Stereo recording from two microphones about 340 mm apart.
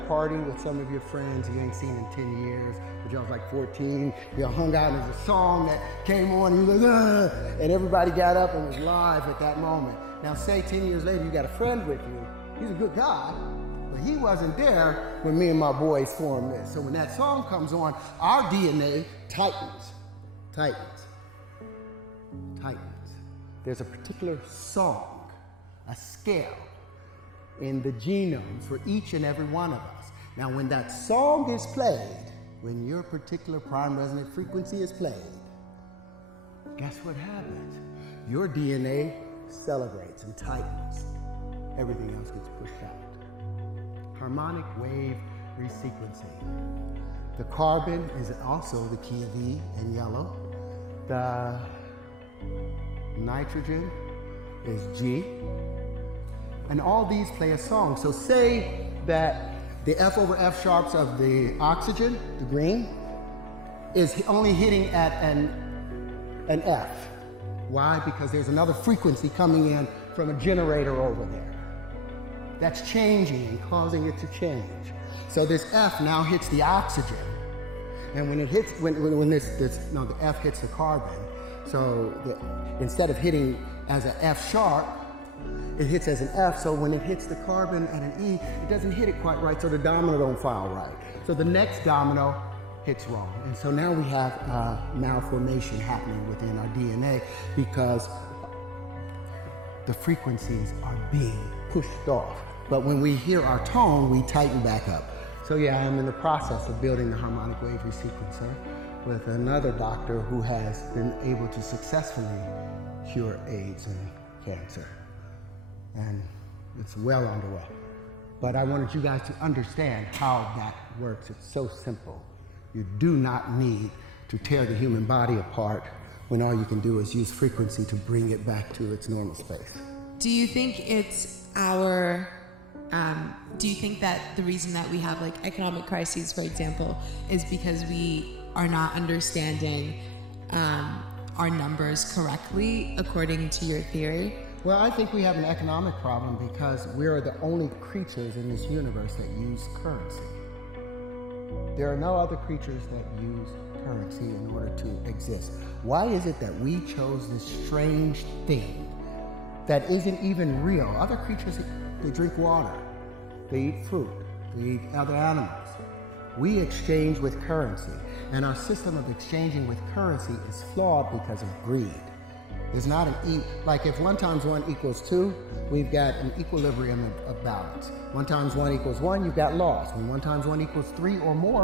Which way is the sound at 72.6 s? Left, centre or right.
Right.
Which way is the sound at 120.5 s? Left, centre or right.
Right.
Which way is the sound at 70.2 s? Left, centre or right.
Left.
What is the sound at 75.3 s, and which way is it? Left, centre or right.
Speech, left.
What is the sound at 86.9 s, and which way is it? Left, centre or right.
Speech, right.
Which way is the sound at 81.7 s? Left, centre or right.
Right.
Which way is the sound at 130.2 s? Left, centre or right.
Left.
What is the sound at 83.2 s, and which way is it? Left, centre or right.
Speech, left.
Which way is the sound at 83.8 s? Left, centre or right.
Left.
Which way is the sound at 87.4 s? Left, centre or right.
Right.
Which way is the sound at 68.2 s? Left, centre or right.
Left.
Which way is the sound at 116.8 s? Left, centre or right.
Left.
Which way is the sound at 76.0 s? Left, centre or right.
Left.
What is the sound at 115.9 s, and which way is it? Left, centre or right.
Music, left.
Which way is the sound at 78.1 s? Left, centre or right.
Left.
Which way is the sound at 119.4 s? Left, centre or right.
Right.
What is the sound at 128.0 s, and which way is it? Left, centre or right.
A woman's voice, right.